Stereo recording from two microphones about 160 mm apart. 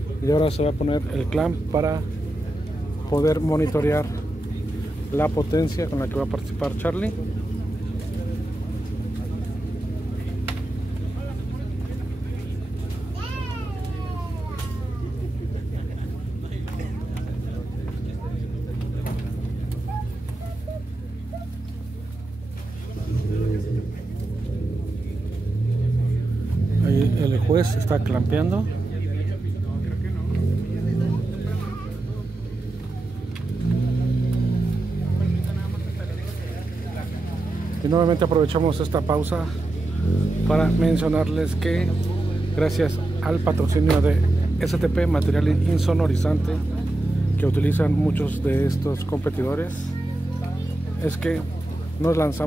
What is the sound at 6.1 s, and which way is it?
Speech, centre (ahead or behind).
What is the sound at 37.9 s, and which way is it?
Speech, 25° right (ahead or behind).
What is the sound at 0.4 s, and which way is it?
Speech, 40° left (ahead or behind).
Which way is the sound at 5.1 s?
20° left (ahead or behind).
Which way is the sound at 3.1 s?
20° left (ahead or behind).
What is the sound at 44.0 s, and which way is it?
Speech, 5° right (ahead or behind).